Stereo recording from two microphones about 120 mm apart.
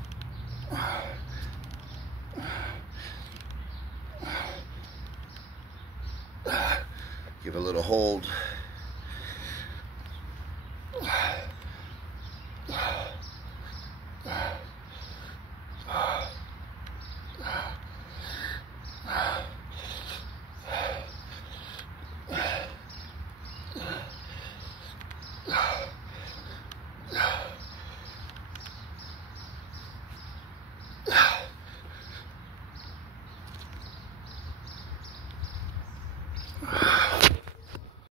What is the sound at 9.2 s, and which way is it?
Owl, 25° left (ahead or behind).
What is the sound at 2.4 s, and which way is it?
Gasp, 30° left (ahead or behind).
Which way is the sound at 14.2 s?
40° left (ahead or behind).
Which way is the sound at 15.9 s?
40° left (ahead or behind).